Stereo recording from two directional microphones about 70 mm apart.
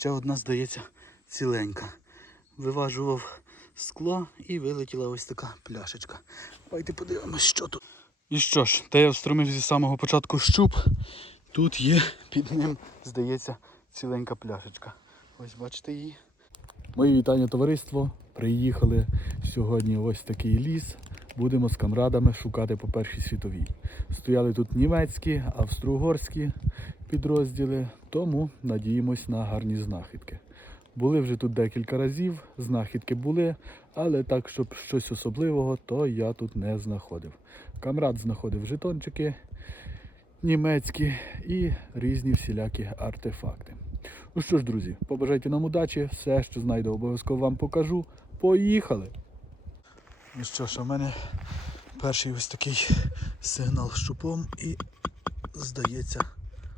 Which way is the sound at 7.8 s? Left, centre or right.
Left.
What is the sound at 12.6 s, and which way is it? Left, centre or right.
Speech, left.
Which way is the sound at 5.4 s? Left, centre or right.
Left.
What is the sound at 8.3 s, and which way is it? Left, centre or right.
Speech, left.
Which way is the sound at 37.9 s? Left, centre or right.
Right.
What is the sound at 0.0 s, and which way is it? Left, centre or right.
Speech, left.